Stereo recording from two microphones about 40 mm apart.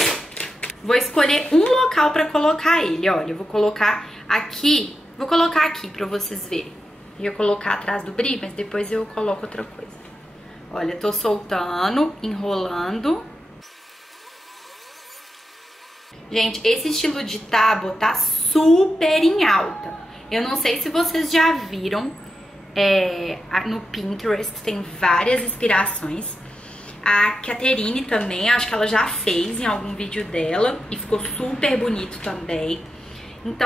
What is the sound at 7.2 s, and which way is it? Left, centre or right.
A woman's voice, left.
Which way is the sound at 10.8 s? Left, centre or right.
Centre.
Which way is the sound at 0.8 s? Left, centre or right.
Centre.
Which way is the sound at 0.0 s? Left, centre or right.
Centre.